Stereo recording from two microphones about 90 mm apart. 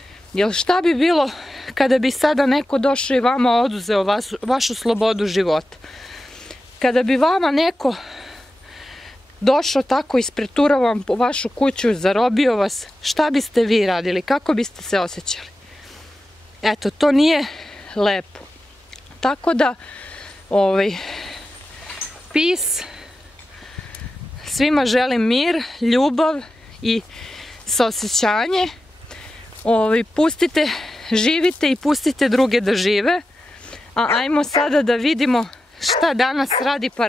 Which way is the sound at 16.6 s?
Centre (ahead or behind).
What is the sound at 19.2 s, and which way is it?
Speech, 10° left (ahead or behind).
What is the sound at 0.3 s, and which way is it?
Speech, 10° left (ahead or behind).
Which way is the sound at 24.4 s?
Centre (ahead or behind).